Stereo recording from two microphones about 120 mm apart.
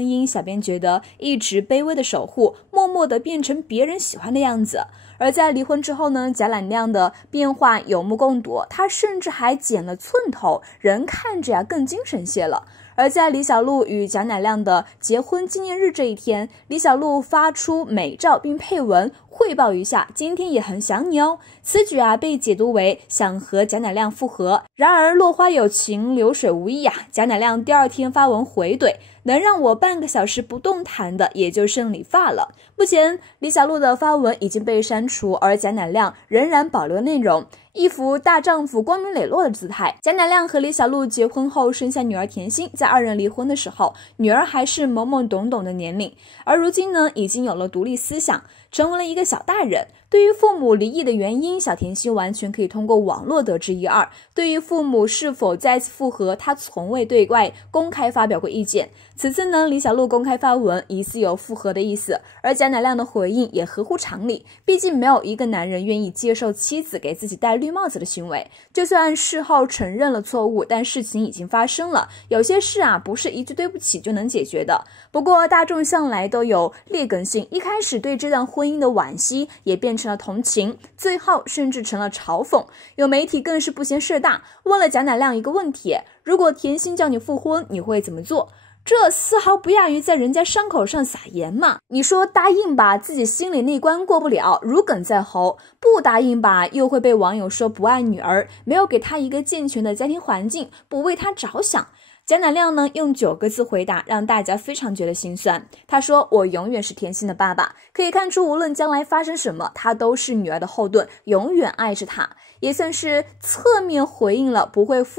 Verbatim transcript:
因小编觉得一直卑微的守护，默默的变成别人喜欢的样子。而在离婚之后呢，贾乃亮的变化有目共睹，他甚至还剪了寸头，人看着呀更精神些了。而在李小璐与贾乃亮的结婚纪念日这一天，李小璐发出美照并配文汇报一下，今天也很想你哦。此举啊被解读为想和贾乃亮复合。然而落花有情，流水无意啊，贾乃亮第二天发文回怼，能让我半个小时不动弹的也就剩理发了。目前李小璐的发文已经被删除，而贾乃亮仍然保留内容，一副大丈夫光明磊落的姿态。贾乃亮和李小璐结婚后生下女儿甜心，在二人离婚的时候，女儿还是懵懵懂懂的年龄，而如今呢已经有了独立思想，成为了一个小大人。对于父母离异的原因，小甜心完全可以通过网络得知一二。对于父母是否再次复合，她从未对外公开发表过意见。此次呢，李小璐公开发文，疑似有复合的意思，而贾乃亮的回应也合乎常理，毕竟没有一个男人愿意接受妻子给自己戴绿帽子的行为。就算事后承认了错误，但事情已经发生了，有些事啊不是一句对不起就能解决的。不过大众向来都有劣根性，一开始对这段婚姻的惋惜也变成了同情，最后甚至成了嘲讽。有媒体更是不嫌事大，问了贾乃亮一个问题：如果甜心叫你复婚，你会怎么做？这丝毫不亚于在人家伤口上撒盐嘛。你说答应吧，自己心里那关过不了，如鲠在喉；不答应吧，又会被网友说不爱女儿，没有给她一个健全的家庭环境，不为她着想。贾乃亮呢用九个字回答，让大家非常觉得心酸。他说：我永远是甜心的爸爸。可以看出，无论将来发生什么，他都是女儿的后盾，永远爱着她，也算是侧面回应了不会复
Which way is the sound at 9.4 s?
30° left (ahead or behind).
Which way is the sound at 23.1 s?
45° left (ahead or behind).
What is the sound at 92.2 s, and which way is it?
A woman's voice, 30° left (ahead or behind).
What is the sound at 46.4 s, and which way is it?
A woman's voice, 40° left (ahead or behind).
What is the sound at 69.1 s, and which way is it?
A woman's voice, 25° left (ahead or behind).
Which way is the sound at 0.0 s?
45° left (ahead or behind).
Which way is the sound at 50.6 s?
35° left (ahead or behind).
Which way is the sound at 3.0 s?
50° left (ahead or behind).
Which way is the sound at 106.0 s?
35° left (ahead or behind).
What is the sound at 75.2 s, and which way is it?
A woman's voice, 25° left (ahead or behind).